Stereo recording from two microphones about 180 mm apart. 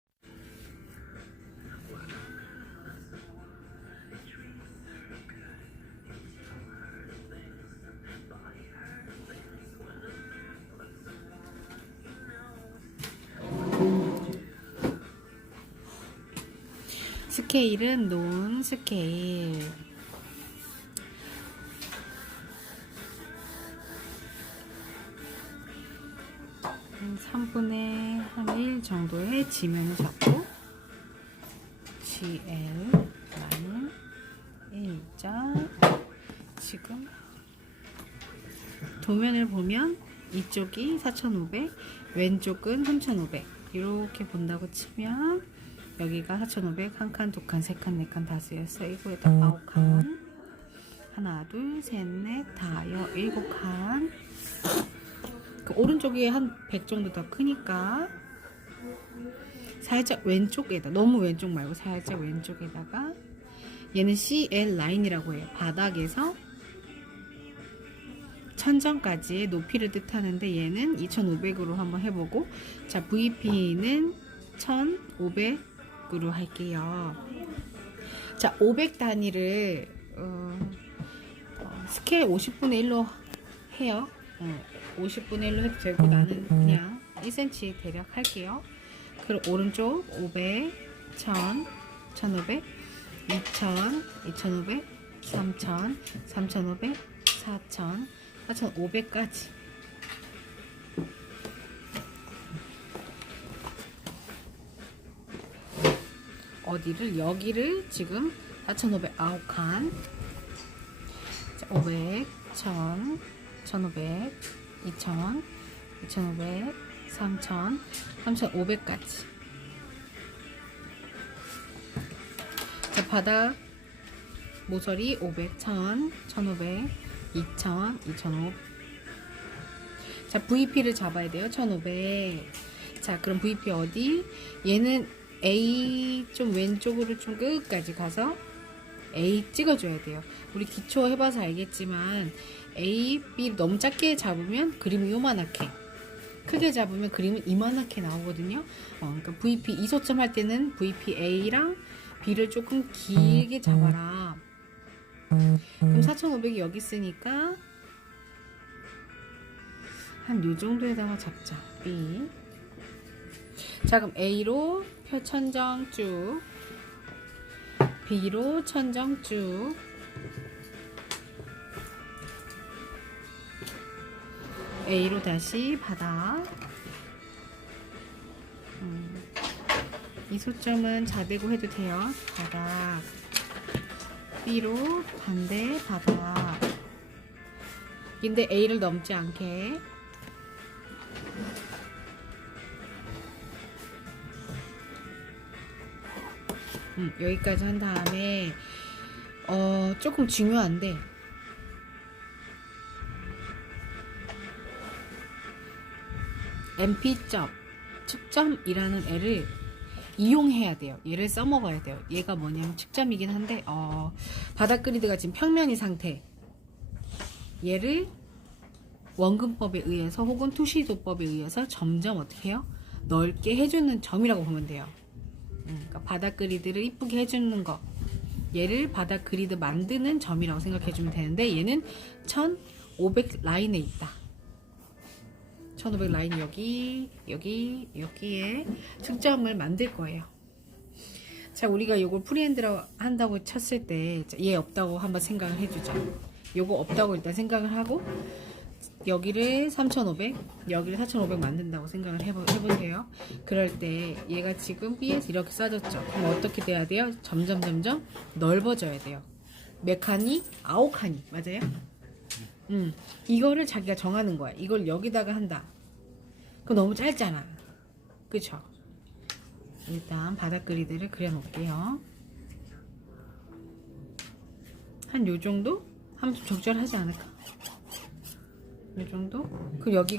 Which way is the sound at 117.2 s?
30° right (ahead or behind).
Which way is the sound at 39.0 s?
35° right (ahead or behind).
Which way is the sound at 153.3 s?
30° right (ahead or behind).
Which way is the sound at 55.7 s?
50° right (ahead or behind).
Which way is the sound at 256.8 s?
30° right (ahead or behind).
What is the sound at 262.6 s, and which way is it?
Speech, 35° right (ahead or behind).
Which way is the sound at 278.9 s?
30° right (ahead or behind).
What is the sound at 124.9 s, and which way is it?
Speech, 30° right (ahead or behind).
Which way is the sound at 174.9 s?
35° right (ahead or behind).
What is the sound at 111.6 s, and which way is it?
A woman's voice, 30° right (ahead or behind).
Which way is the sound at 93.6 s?
40° right (ahead or behind).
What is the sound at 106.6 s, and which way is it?
Speech, 30° right (ahead or behind).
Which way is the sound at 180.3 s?
45° right (ahead or behind).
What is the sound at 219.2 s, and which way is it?
Speech, 35° right (ahead or behind).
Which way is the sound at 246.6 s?
35° right (ahead or behind).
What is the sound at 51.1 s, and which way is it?
A woman's voice, 40° right (ahead or behind).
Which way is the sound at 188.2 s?
30° right (ahead or behind).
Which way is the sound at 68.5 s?
45° right (ahead or behind).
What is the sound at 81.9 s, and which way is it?
Speech, 35° right (ahead or behind).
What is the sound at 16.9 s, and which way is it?
A woman's voice, 35° right (ahead or behind).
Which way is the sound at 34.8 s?
35° right (ahead or behind).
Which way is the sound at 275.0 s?
35° right (ahead or behind).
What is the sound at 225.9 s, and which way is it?
Speech, 35° right (ahead or behind).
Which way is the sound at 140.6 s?
35° right (ahead or behind).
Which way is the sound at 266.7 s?
40° right (ahead or behind).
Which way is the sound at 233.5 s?
30° right (ahead or behind).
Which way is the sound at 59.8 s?
40° right (ahead or behind).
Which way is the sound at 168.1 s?
35° right (ahead or behind).